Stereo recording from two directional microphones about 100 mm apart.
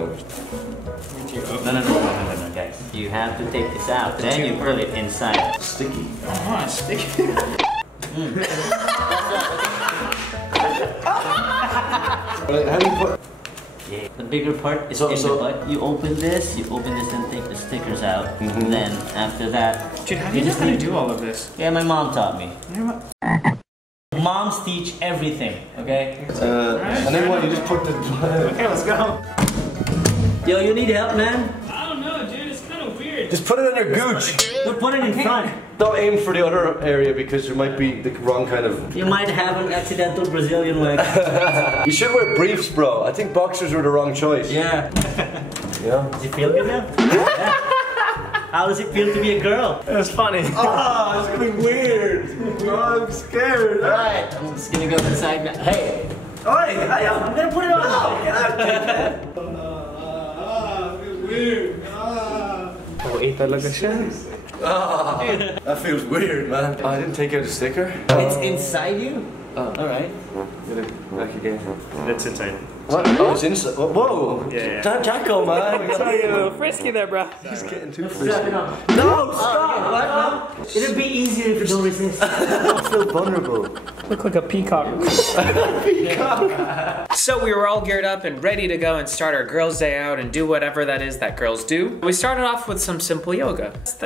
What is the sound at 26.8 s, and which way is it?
A man's voice, centre (ahead or behind).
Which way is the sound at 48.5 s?
10° right (ahead or behind).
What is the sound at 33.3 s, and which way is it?
A man's voice, 25° right (ahead or behind).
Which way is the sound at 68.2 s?
15° left (ahead or behind).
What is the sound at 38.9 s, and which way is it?
A man's voice, 5° left (ahead or behind).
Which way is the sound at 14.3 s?
15° right (ahead or behind).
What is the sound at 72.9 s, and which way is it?
Speech, centre (ahead or behind).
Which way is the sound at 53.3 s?
Centre (ahead or behind).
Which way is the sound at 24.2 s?
10° right (ahead or behind).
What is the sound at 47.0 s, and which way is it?
Snicker, 5° left (ahead or behind).